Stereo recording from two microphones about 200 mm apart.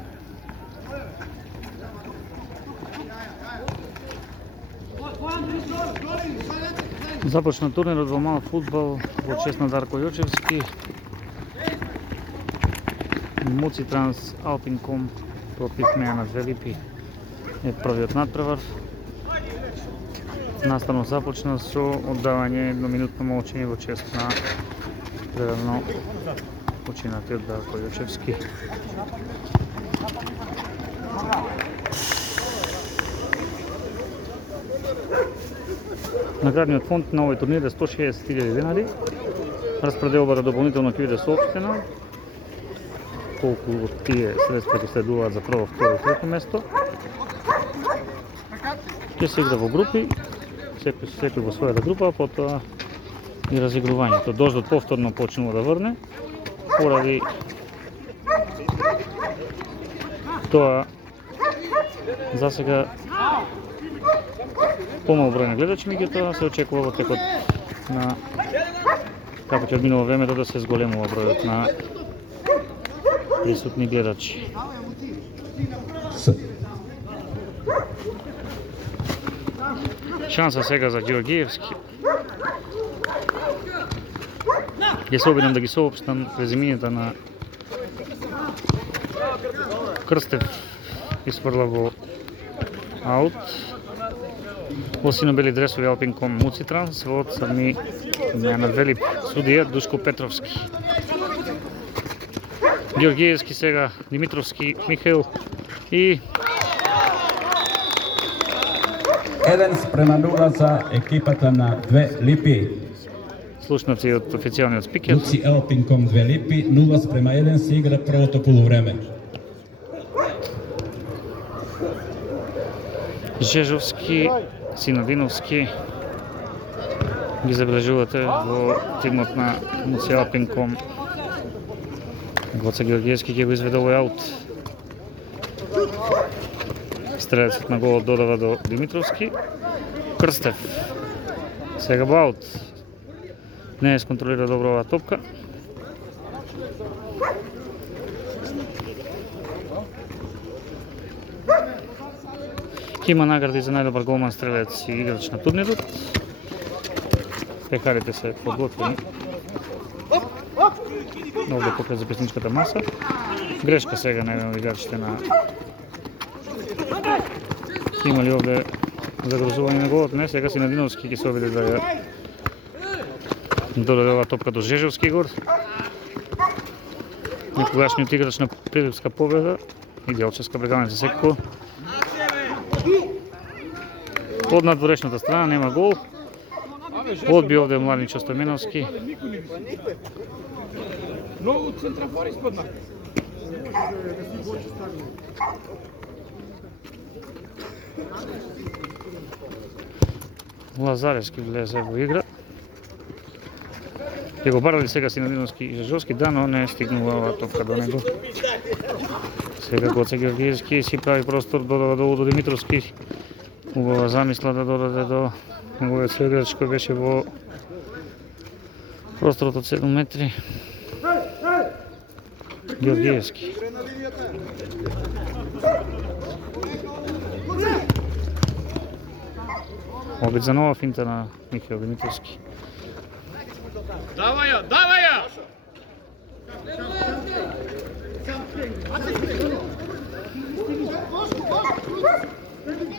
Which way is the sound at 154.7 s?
30° left (ahead or behind).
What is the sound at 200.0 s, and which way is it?
Clip-clop, 20° right (ahead or behind).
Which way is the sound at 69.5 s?
30° left (ahead or behind).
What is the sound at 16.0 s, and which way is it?
Speech, 15° left (ahead or behind).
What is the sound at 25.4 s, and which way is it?
Speech, 20° left (ahead or behind).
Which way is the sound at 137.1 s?
30° left (ahead or behind).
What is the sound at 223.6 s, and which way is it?
Speech, 60° right (ahead or behind).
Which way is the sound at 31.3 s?
50° left (ahead or behind).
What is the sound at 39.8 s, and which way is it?
Speech, 20° left (ahead or behind).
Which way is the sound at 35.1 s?
55° left (ahead or behind).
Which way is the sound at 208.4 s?
30° left (ahead or behind).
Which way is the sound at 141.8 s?
25° left (ahead or behind).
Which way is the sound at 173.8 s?
30° left (ahead or behind).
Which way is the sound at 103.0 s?
30° left (ahead or behind).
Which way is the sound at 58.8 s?
Centre (ahead or behind).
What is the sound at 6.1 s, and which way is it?
Run, 40° left (ahead or behind).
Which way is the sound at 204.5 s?
25° left (ahead or behind).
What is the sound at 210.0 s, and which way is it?
Speech, 25° left (ahead or behind).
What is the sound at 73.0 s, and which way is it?
Speech, 30° left (ahead or behind).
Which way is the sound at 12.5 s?
10° left (ahead or behind).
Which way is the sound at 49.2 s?
20° left (ahead or behind).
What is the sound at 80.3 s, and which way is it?
Speech, 20° left (ahead or behind).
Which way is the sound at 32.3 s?
40° left (ahead or behind).